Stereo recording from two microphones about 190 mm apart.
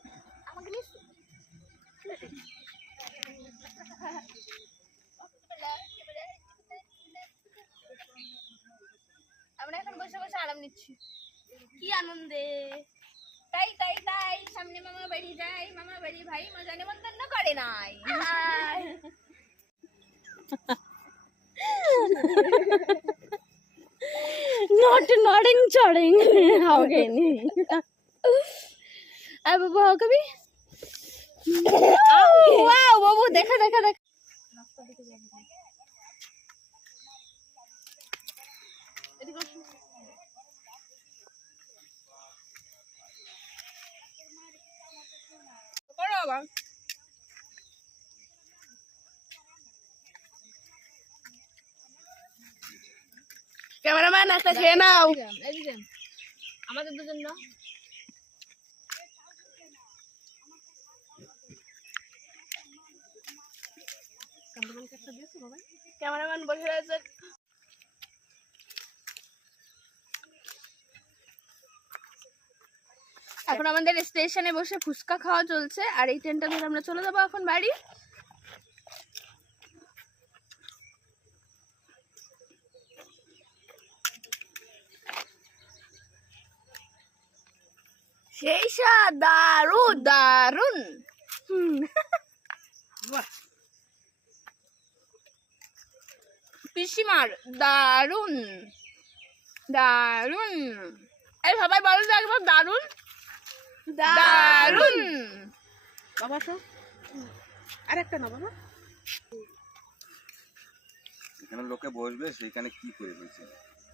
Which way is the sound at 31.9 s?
5° right (ahead or behind).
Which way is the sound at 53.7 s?
5° left (ahead or behind).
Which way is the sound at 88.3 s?
10° right (ahead or behind).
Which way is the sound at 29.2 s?
Centre (ahead or behind).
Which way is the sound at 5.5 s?
20° left (ahead or behind).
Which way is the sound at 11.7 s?
10° left (ahead or behind).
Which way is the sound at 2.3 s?
15° right (ahead or behind).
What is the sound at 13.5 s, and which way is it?
Speech, 15° left (ahead or behind).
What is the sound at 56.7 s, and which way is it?
Speech, centre (ahead or behind).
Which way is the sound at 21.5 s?
Centre (ahead or behind).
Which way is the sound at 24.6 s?
Centre (ahead or behind).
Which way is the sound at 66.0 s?
10° right (ahead or behind).